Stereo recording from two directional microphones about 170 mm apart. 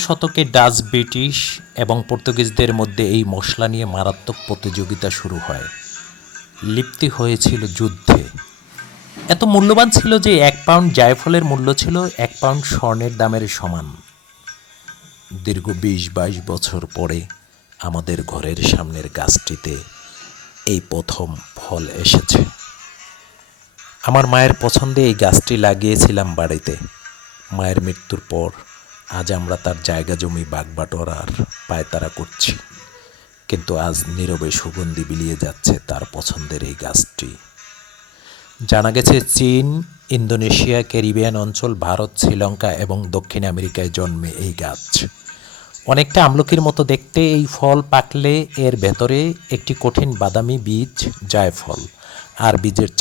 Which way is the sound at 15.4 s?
30° left (ahead or behind).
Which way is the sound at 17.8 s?
40° left (ahead or behind).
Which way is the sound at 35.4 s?
30° left (ahead or behind).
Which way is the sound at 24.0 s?
45° left (ahead or behind).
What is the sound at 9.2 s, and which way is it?
Speech, 30° left (ahead or behind).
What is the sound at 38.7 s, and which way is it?
Speech, 25° left (ahead or behind).